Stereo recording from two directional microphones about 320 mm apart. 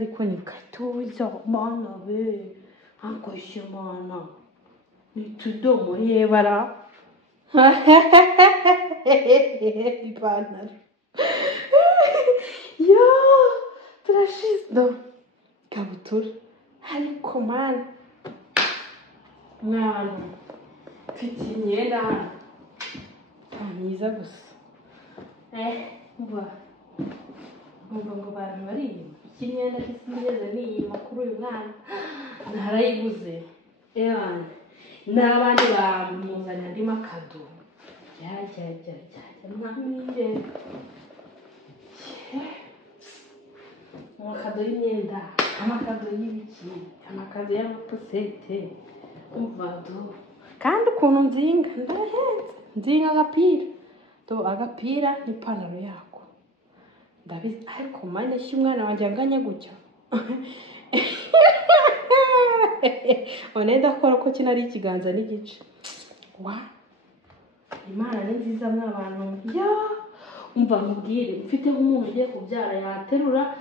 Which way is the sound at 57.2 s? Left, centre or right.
Centre.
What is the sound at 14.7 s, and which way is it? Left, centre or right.
Speech, centre.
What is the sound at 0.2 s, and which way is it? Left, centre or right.
Speech, centre.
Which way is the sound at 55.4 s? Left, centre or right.
Centre.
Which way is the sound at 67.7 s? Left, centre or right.
Centre.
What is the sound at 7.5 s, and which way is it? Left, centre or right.
Speech, centre.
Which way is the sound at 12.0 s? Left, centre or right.
Centre.